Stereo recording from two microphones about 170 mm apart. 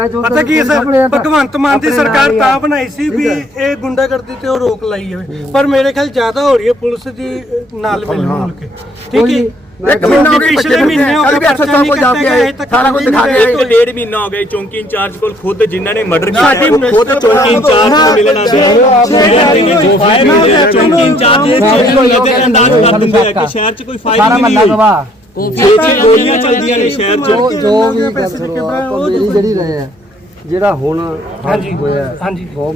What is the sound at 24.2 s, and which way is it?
Speech, 20° right (ahead or behind).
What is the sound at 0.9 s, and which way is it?
Speech, 10° right (ahead or behind).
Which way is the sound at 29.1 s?
20° right (ahead or behind).